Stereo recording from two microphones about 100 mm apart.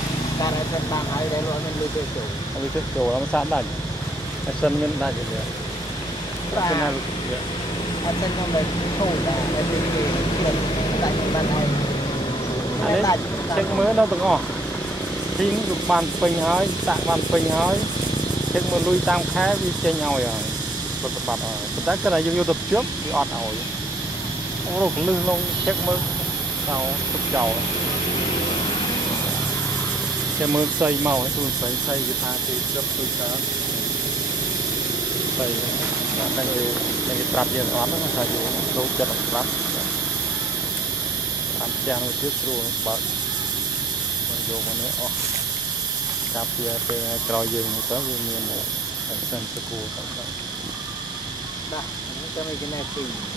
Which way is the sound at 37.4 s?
5° left (ahead or behind).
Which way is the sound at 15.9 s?
5° right (ahead or behind).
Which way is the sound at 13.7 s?
5° right (ahead or behind).